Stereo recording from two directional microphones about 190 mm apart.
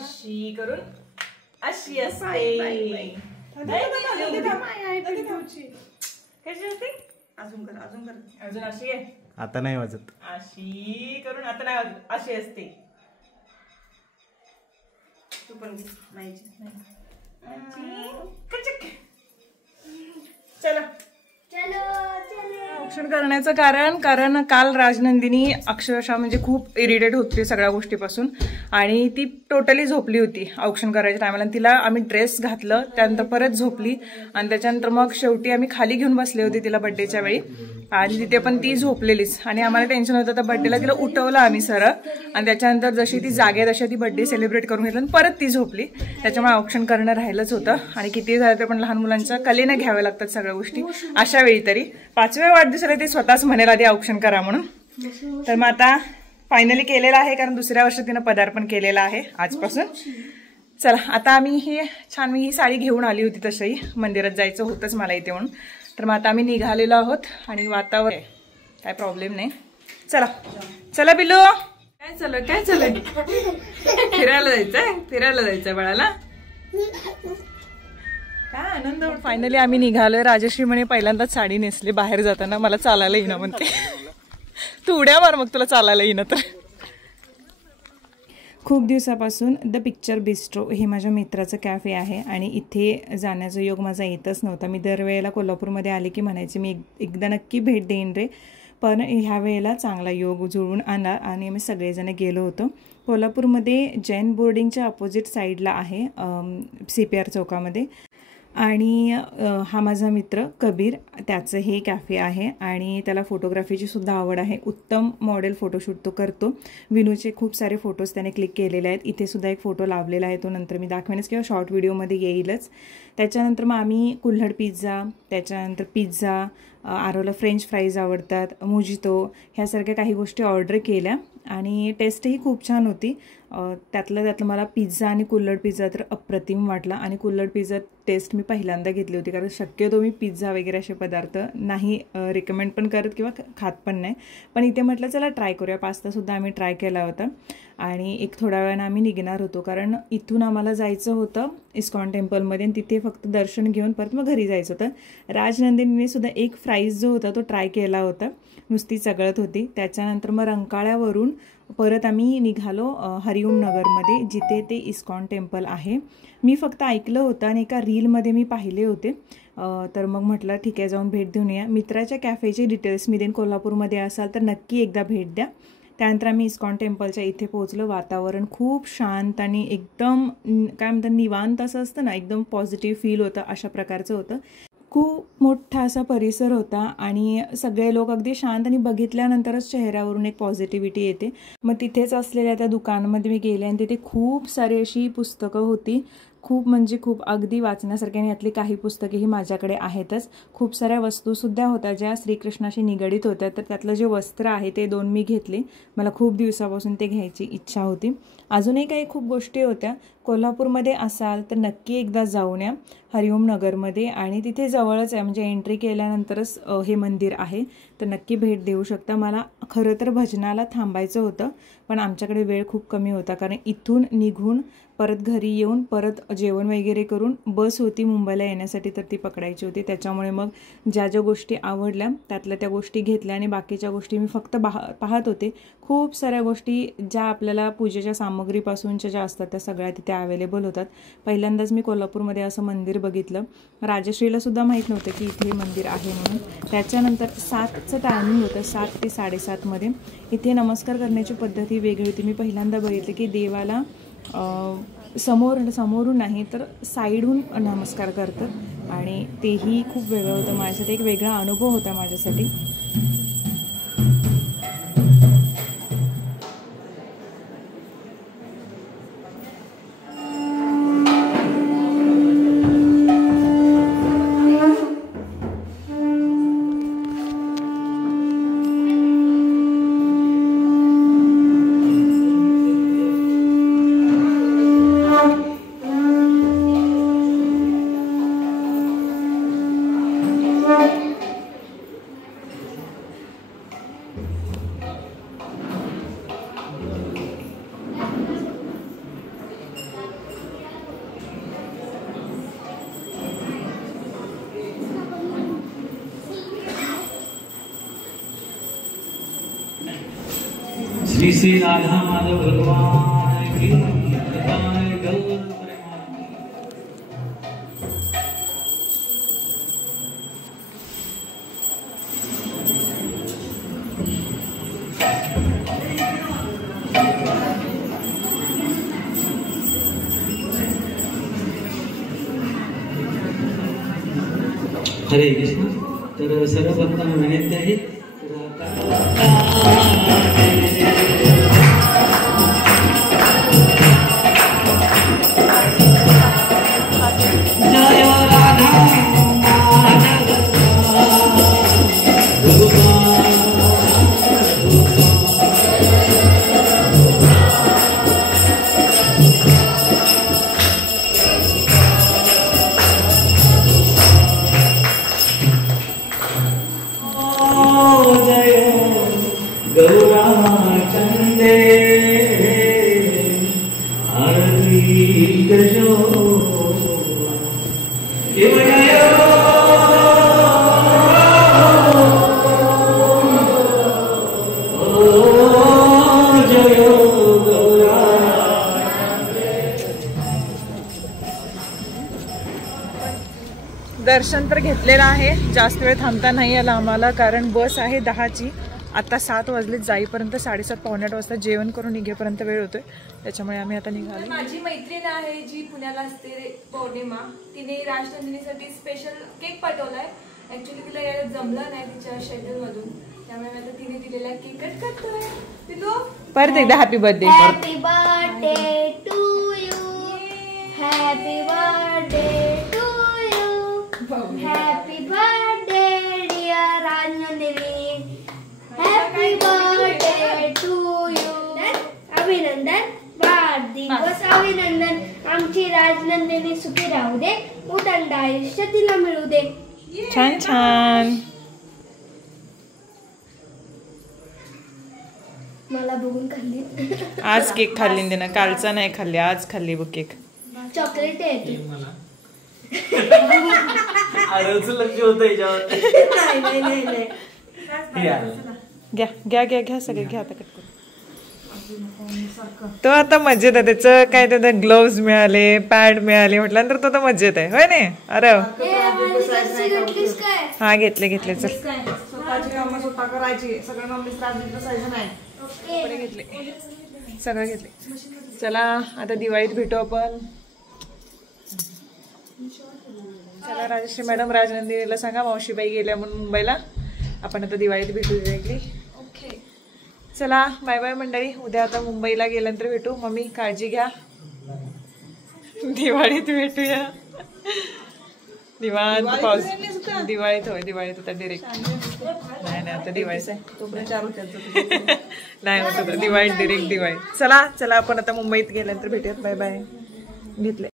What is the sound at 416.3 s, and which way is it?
Speech, 15° right (ahead or behind).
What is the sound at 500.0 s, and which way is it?
A woman's voice, centre (ahead or behind).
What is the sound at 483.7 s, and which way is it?
Speech, 20° right (ahead or behind).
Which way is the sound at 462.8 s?
Centre (ahead or behind).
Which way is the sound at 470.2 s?
10° right (ahead or behind).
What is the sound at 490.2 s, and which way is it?
A woman's voice, 5° right (ahead or behind).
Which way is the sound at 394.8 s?
20° right (ahead or behind).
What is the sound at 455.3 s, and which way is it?
A woman's voice, 5° left (ahead or behind).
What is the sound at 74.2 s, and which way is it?
A woman's voice, 5° right (ahead or behind).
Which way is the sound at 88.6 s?
35° left (ahead or behind).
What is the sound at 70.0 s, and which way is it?
A woman's voice, 20° right (ahead or behind).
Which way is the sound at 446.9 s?
Centre (ahead or behind).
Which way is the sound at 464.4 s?
5° right (ahead or behind).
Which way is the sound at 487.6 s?
20° right (ahead or behind).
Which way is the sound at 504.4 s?
Centre (ahead or behind).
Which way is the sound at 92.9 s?
40° left (ahead or behind).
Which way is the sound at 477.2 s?
5° right (ahead or behind).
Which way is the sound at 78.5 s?
20° right (ahead or behind).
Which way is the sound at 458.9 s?
Centre (ahead or behind).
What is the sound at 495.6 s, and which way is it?
A woman's voice, centre (ahead or behind).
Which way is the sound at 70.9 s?
Centre (ahead or behind).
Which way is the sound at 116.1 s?
40° left (ahead or behind).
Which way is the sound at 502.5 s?
Centre (ahead or behind).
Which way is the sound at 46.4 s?
10° right (ahead or behind).